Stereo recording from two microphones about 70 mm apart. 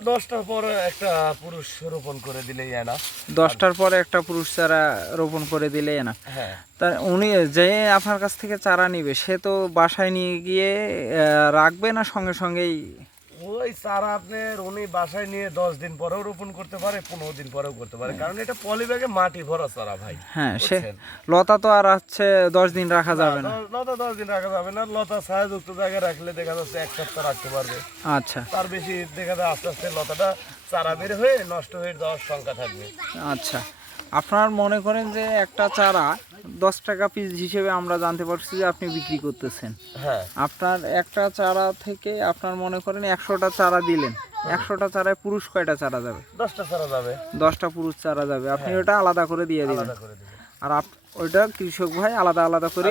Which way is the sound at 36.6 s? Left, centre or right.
Right.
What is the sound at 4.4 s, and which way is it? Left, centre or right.
Speech, left.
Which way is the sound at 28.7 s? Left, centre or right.
Left.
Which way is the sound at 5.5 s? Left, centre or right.
Left.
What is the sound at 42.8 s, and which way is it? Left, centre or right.
Speech, right.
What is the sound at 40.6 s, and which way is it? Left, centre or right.
Speech, right.